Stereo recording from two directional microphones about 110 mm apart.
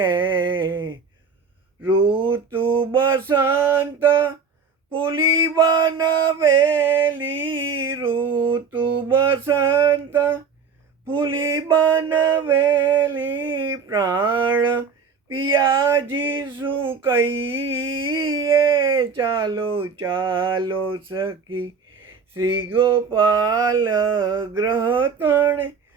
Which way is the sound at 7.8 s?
30° right (ahead or behind).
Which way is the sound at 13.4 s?
50° right (ahead or behind).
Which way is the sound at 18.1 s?
30° right (ahead or behind).